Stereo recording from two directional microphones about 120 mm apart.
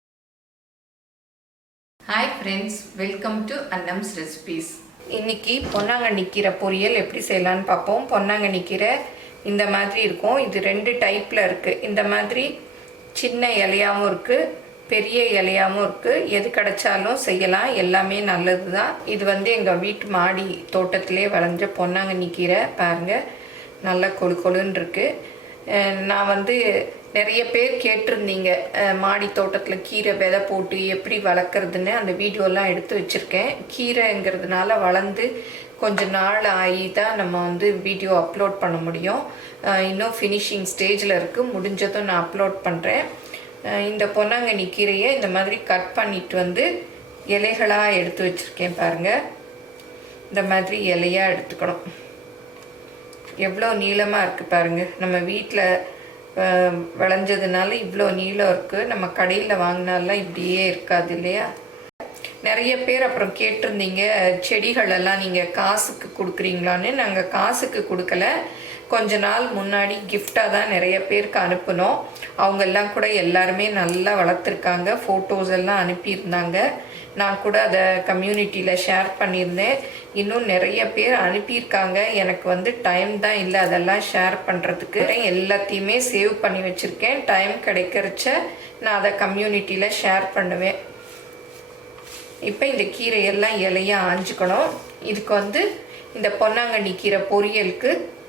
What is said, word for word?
Hi friends, welcome to Annam's recipes. இன்றைக்கி பொன்னாங்கண்ணி கீரை பொரியல் எப்படி செய்யலான்னு பார்ப்போம். பொன்னாங்கண்ணி கீரை இந்த மாதிரி இருக்கும். இது ரெண்டு டைப்பில் இருக்குது. இந்த மாதிரி சின்ன இலையாகவும் இருக்குது, பெரிய இலையாகவும் இருக்குது. எது கிடைச்சாலும் செய்யலாம், எல்லாமே நல்லது தான். இது வந்து எங்கள் வீட்டு மாடி தோட்டத்திலே விளைஞ்ச பொன்னாங்கண்ணி கீரை. பாருங்கள், நல்லா கொழு கொழுன்னு இருக்குது. நான் வந்து நிறைய பேர் கேட்டிருந்தீங்க மாடி தோட்டத்தில் கீரை விதை போட்டு எப்படி வளர்க்குறதுன்னு. அந்த வீடியோலாம் எடுத்து வச்சுருக்கேன். கீரைங்கிறதுனால வளர்ந்து கொஞ்சம் நாள் ஆகி தான் நம்ம வந்து வீடியோ அப்லோட் பண்ண முடியும். இன்னும் ஃபினிஷிங் ஸ்டேஜில் இருக்குது. முடிஞ்சதும் நான் அப்லோட் பண்ணுறேன். இந்த பொன்னாங்கண்ணி கீரையை இந்த மாதிரி கட் பண்ணிட்டு வந்து இலைகளாக எடுத்து வச்சுருக்கேன். பாருங்கள், இந்த மாதிரி இலையாக எடுத்துக்கணும். எவ்வளோ நீளமாக இருக்குது பாருங்கள். நம்ம வீட்டில் விளைஞ்சதுனால இவ்வளோ நீளம் இருக்குது. நம்ம கடையில் வாங்கினாலாம் இப்படியே இருக்காது இல்லையா. நிறைய பேர் அப்புறம் கேட்டிருந்தீங்க, செடிகளெல்லாம் நீங்கள் காசுக்கு கொடுக்குறீங்களான்னு. நாங்கள் காசுக்கு கொடுக்கல. கொஞ்ச நாள் முன்னாடி கிஃப்டாக தான் நிறைய பேருக்கு அனுப்பினோம். அவங்கெல்லாம் கூட எல்லாருமே நல்லா வளர்த்துருக்காங்க. ஃபோட்டோஸ் எல்லாம் அனுப்பியிருந்தாங்க. நான் கூட அதை கம்யூனிட்டியில் ஷேர் பண்ணியிருந்தேன். இன்னும் நிறைய பேர் அனுப்பியிருக்காங்க. எனக்கு வந்து டைம் தான் இல்லை அதெல்லாம் ஷேர் பண்ணுறதுக்கு. எல்லாத்தையுமே சேவ் பண்ணி வச்சுருக்கேன். டைம் கிடைக்கிறச்ச நான் அதை கம்யூனிட்டியில் ஷேர் பண்ணுவேன். இப்போ இந்த கீரையெல்லாம் இலையாக ஆஞ்சிக்கணும். இதுக்கு வந்து இந்த பொன்னாங்கண்ணி கீரை பொரியலுக்கு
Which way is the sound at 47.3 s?
20° right (ahead or behind).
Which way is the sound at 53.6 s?
20° right (ahead or behind).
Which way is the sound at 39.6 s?
20° right (ahead or behind).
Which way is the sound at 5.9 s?
15° right (ahead or behind).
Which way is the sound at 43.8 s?
20° right (ahead or behind).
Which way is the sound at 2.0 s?
Centre (ahead or behind).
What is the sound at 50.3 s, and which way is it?
Speech, 20° right (ahead or behind).